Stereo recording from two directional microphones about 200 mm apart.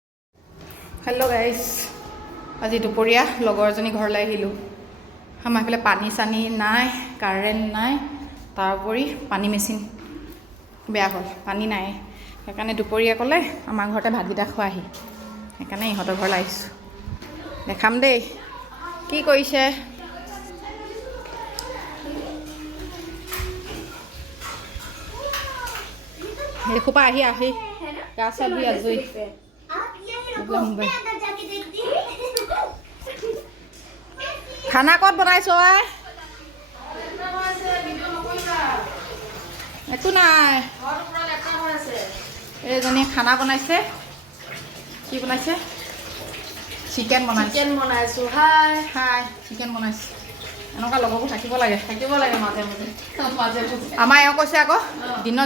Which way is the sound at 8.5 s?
5° right (ahead or behind).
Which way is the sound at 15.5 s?
10° right (ahead or behind).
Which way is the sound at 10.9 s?
5° right (ahead or behind).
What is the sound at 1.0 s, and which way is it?
A woman's voice, 10° right (ahead or behind).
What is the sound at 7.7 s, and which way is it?
A woman's voice, 20° right (ahead or behind).